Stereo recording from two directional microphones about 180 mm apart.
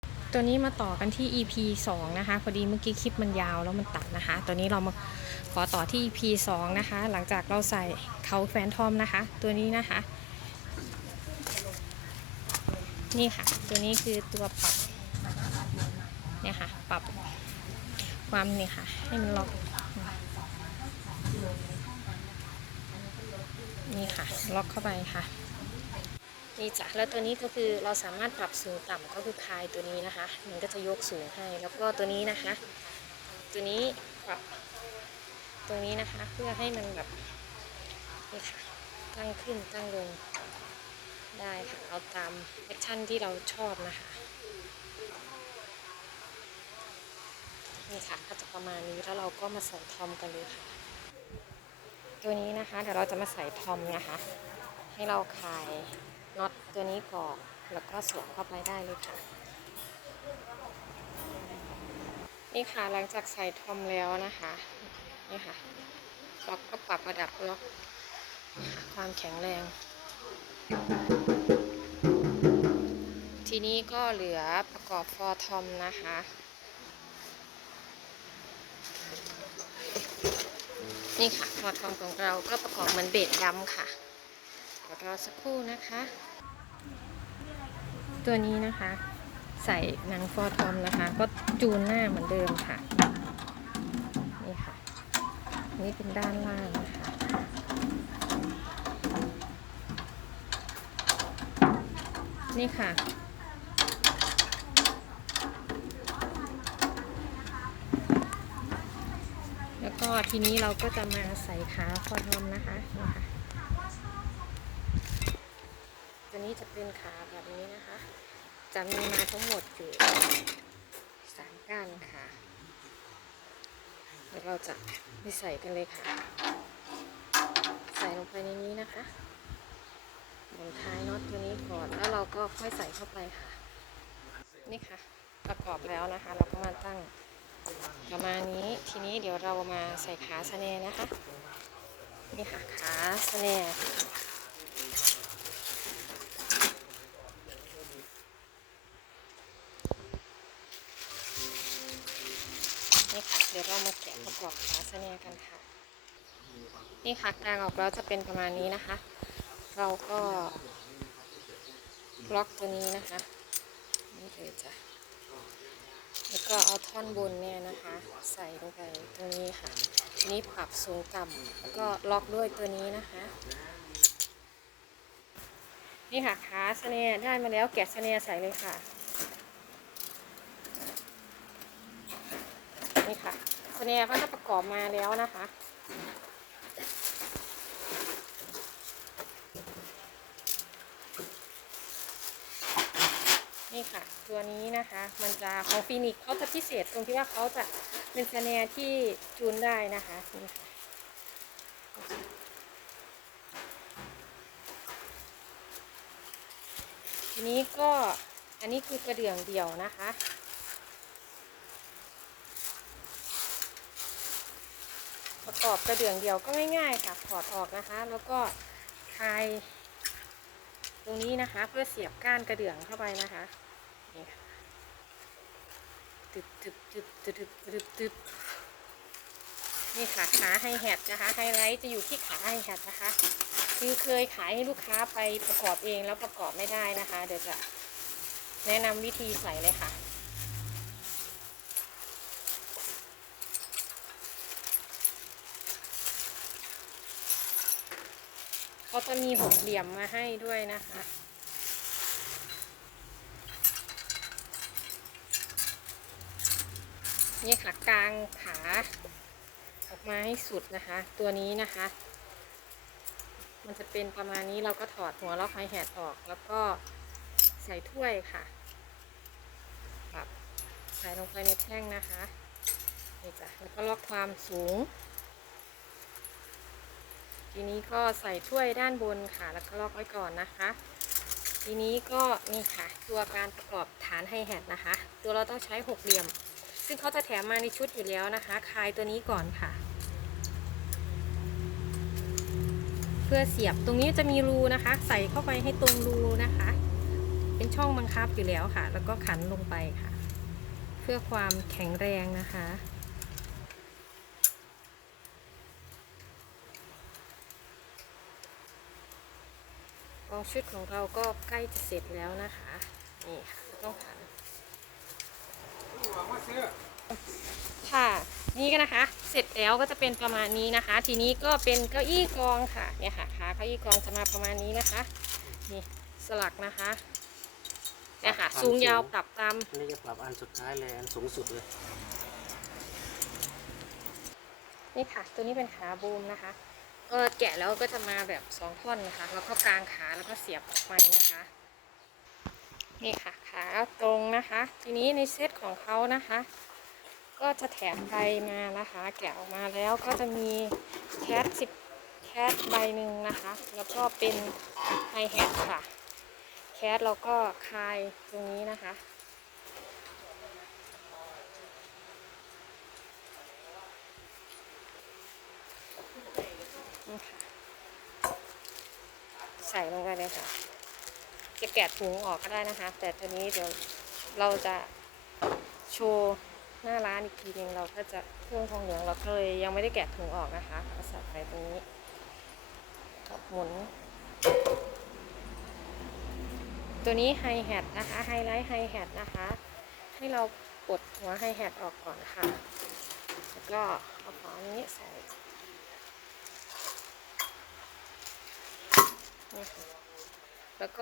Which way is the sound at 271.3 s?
10° right (ahead or behind).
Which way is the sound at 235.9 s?
15° right (ahead or behind).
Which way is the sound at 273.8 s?
10° right (ahead or behind).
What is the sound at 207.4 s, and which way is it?
Speech, 20° right (ahead or behind).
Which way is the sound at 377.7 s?
Centre (ahead or behind).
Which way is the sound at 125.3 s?
20° right (ahead or behind).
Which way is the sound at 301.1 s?
10° right (ahead or behind).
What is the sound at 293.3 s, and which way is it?
Speech, 10° right (ahead or behind).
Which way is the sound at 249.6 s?
15° right (ahead or behind).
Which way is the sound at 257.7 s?
15° right (ahead or behind).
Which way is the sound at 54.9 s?
Centre (ahead or behind).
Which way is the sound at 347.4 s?
25° left (ahead or behind).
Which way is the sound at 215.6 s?
5° right (ahead or behind).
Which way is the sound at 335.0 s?
5° right (ahead or behind).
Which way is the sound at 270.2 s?
10° right (ahead or behind).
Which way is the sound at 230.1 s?
5° right (ahead or behind).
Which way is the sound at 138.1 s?
Centre (ahead or behind).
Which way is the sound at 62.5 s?
5° right (ahead or behind).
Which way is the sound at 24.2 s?
Centre (ahead or behind).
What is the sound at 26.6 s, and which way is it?
Speech, 5° right (ahead or behind).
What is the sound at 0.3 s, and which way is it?
Speech, centre (ahead or behind).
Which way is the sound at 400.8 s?
Centre (ahead or behind).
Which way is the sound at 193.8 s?
10° right (ahead or behind).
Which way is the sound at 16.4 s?
5° right (ahead or behind).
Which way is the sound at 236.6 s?
15° right (ahead or behind).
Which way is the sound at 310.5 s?
10° right (ahead or behind).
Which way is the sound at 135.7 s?
Centre (ahead or behind).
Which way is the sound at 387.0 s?
Centre (ahead or behind).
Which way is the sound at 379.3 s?
5° right (ahead or behind).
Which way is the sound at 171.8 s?
5° left (ahead or behind).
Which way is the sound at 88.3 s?
20° right (ahead or behind).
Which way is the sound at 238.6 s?
15° right (ahead or behind).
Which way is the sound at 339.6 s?
10° right (ahead or behind).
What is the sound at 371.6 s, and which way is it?
Speech, centre (ahead or behind).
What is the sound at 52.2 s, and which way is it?
A woman's voice, centre (ahead or behind).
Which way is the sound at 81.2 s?
15° right (ahead or behind).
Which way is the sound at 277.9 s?
10° right (ahead or behind).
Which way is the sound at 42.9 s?
Centre (ahead or behind).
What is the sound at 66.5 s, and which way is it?
A woman's voice, 5° right (ahead or behind).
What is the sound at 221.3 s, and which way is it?
Speech, 5° right (ahead or behind).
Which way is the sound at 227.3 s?
10° right (ahead or behind).